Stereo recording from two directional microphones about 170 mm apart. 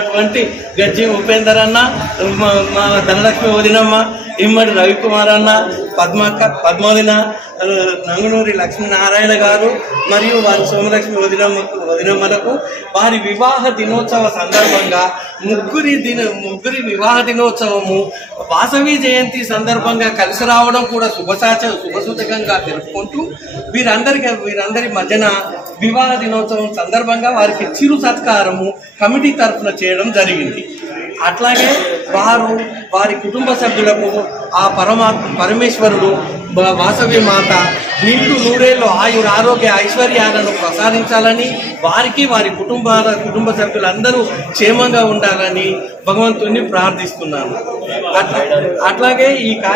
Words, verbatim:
గజ్జి ఉపేందర్ అన్న, మా ధనలక్ష్మి వదినమ్మ, ఇమ్మడి రవికుమార్ అన్న, పద్మక్క పద్మోదిన, నంగునూరి లక్ష్మీనారాయణ గారు మరియు వారి సోమలక్ష్మి వదినమ్మకు వదినమ్మలకు వారి వివాహ దినోత్సవ సందర్భంగా ముగ్గురి దిన ముగ్గురి వివాహ దినోత్సవము వాసవి జయంతి సందర్భంగా కలిసి రావడం కూడా శుభసాచ శుభసూచకంగా తెలుపుకుంటూ వీరందరికీ వీరందరి మధ్యన వివాహ దినోత్సవం సందర్భంగా వారికి చిరు సత్కారము కమిటీ తరఫున చేయడం జరిగింది. అట్లాగే వారు వారి కుటుంబ సభ్యులకు ఆ పరమాత్మ పరమేశ్వరుడు వాసవి మాత నిండు నూరేళ్ళు ఆయుర ఆరోగ్య ఐశ్వర్యాలను ప్రసాదించాలని, వారికి వారి కుటుంబాల కుటుంబ సభ్యులందరూ క్షేమంగా ఉండాలని భగవంతుణ్ణి ప్రార్థిస్తున్నాను. అట్లాగే ఈ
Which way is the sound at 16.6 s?
5° right (ahead or behind).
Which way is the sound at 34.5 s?
5° right (ahead or behind).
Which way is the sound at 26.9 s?
Centre (ahead or behind).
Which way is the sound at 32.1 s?
20° right (ahead or behind).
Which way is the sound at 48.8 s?
Centre (ahead or behind).